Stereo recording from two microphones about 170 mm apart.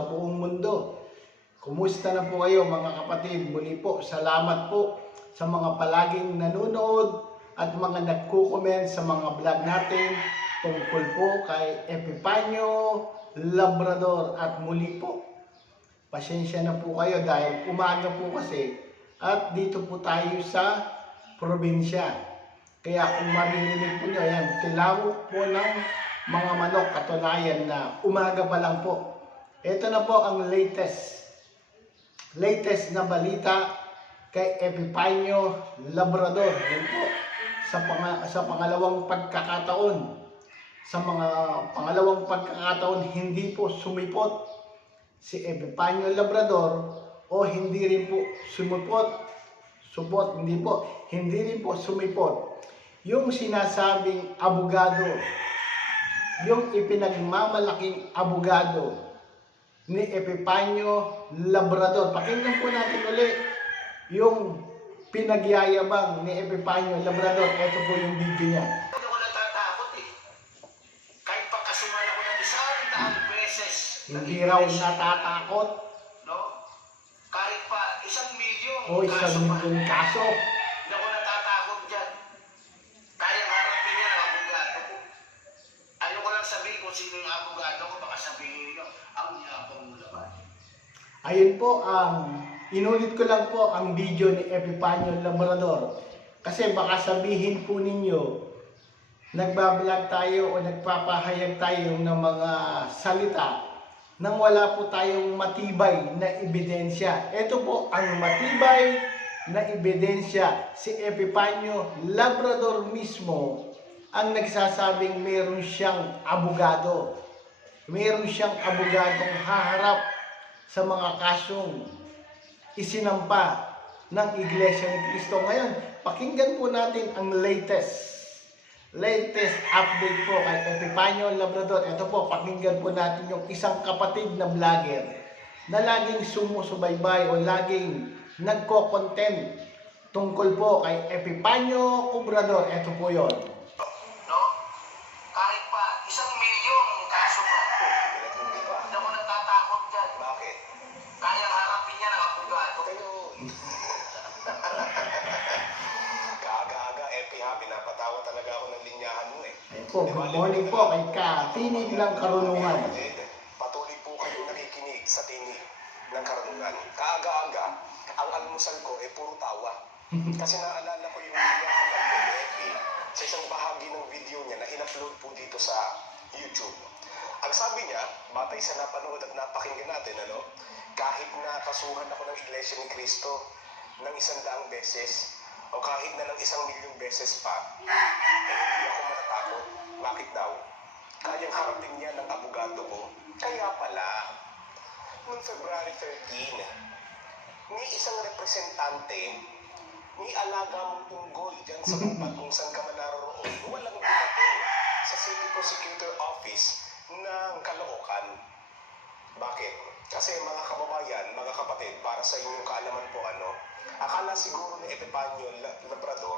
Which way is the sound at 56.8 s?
5° left (ahead or behind).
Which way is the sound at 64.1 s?
5° left (ahead or behind).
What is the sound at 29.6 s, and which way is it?
Speech, 5° left (ahead or behind).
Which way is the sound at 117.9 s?
5° left (ahead or behind).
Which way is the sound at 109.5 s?
5° left (ahead or behind).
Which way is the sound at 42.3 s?
Centre (ahead or behind).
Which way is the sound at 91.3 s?
5° left (ahead or behind).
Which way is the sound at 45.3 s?
5° left (ahead or behind).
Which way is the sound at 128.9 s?
10° left (ahead or behind).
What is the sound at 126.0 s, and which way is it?
A man's voice, 5° left (ahead or behind).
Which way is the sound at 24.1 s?
Centre (ahead or behind).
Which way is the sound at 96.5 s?
Centre (ahead or behind).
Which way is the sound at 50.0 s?
Centre (ahead or behind).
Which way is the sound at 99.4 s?
5° left (ahead or behind).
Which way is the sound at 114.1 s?
5° left (ahead or behind).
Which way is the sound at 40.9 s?
5° left (ahead or behind).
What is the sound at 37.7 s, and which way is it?
Speech, centre (ahead or behind).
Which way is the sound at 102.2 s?
5° left (ahead or behind).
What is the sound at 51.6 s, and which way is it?
A man's voice, centre (ahead or behind).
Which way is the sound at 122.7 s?
5° left (ahead or behind).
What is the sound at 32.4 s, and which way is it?
Speech, centre (ahead or behind).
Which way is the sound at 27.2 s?
5° left (ahead or behind).